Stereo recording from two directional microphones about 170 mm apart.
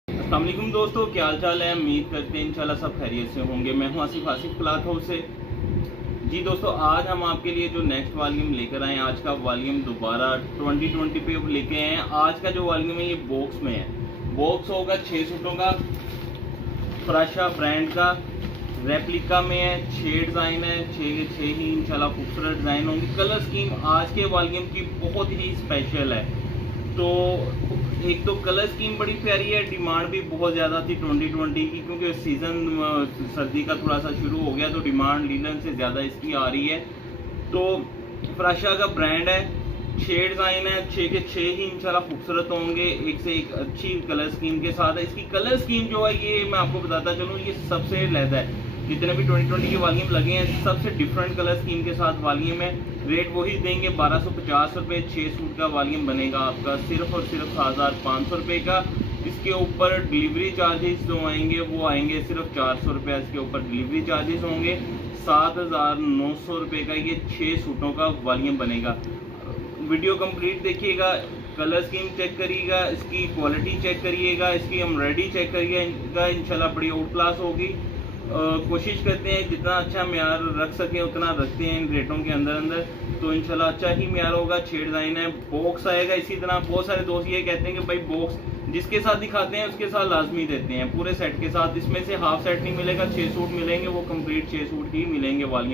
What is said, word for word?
अस्सलाम वालेकुम दोस्तों, क्या हाल चाल है। उम्मीद करते हैं इंशाल्लाह सब खैरियत से होंगे। मैं हूं आसिफ आसिफ क्लॉथ हाउस से। जी दोस्तों, आज हम आपके लिए जो नेक्स्ट वॉल्यूम लेकर आए, आज का वॉल्यूम दोबारा ट्वेंटी ट्वेंटी पे लेके आए हैं। आज का जो वॉल्यूम है ये बॉक्स में है। बॉक्स होगा छः सूटों का, फ्राशा ब्रांड का, रेप्लिका में है, छः डिज़ाइन है, छः के छः ही इंशाल्लाह खूबसूरत डिज़ाइन होंगे। कलर स्कीम आज के वॉल्यूम की बहुत ही स्पेशल है। तो एक तो कलर स्कीम बड़ी प्यारी है, डिमांड भी बहुत ज़्यादा थी ट्वेंटी ट्वेंटी की, क्योंकि सीज़न सर्दी का थोड़ा सा शुरू हो गया तो डिमांड लीलन से ज़्यादा इसकी आ रही है। तो फ्राशा का ब्रांड है, छः डिज़ाइन है, छः के छः ही इंशाल्लाह खूबसूरत होंगे, एक से एक अच्छी कलर स्कीम के साथ है। इसकी कलर स्कीम जो है ये मैं आपको बताता चलूँ, ये सबसे लहदा है। जितने भी ट्वेंटी ट्वेंटी के वॉल्यूम लगे हैं सबसे डिफरेंट कलर स्कीम के साथ वॉल्यूम है। रेट वही देंगे बारह सौ पचास रुपये। छः सूट का वॉल्यूम बनेगा आपका सिर्फ और सिर्फ सात हज़ार पाँच सौ रुपये का। इसके ऊपर डिलीवरी चार्जेस जो आएंगे वो आएंगे सिर्फ चार सौ रुपये। इसके ऊपर डिलीवरी चार्जेस होंगे। सात हज़ार नौ सौ रुपये का ये छः सूटों का वॉल्यूम बनेगा। वीडियो कंप्लीट देखिएगा, कलर स्कीम चेक करिएगा, इसकी क्वालिटी चेक करिएगा, इसकी एम्ब्रॉयडरी चेक करिएगा, इंशाल्लाह बड़ी आउट क्लास होगी। कोशिश करते हैं जितना अच्छा म्यार रख सकें उतना रखते हैं इन रेटों के अंदर अंदर, तो इंशाल्लाह अच्छा ही म्यार होगा। छः डिज़ाइन है, बॉक्स आएगा। इसी तरह बहुत सारे दोस्त ये कहते हैं कि भाई बॉक्स जिसके साथ दिखाते हैं उसके साथ लाजमी देते हैं पूरे सेट के साथ। इसमें से हाफ सेट नहीं मिलेगा, छः सूट मिलेंगे, वो कंप्लीट छः सूट ही मिलेंगे वॉल्यूम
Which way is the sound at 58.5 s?
10° left (ahead or behind).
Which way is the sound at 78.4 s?
10° left (ahead or behind).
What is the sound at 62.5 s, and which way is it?
A man's voice, 10° left (ahead or behind).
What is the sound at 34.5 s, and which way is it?
A man's voice, 15° left (ahead or behind).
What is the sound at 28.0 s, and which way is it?
A man's voice, 15° left (ahead or behind).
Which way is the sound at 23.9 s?
20° left (ahead or behind).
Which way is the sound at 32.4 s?
15° left (ahead or behind).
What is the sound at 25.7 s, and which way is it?
A man's voice, 15° left (ahead or behind).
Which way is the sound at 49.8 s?
10° left (ahead or behind).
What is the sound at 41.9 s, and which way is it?
A man's voice, 10° left (ahead or behind).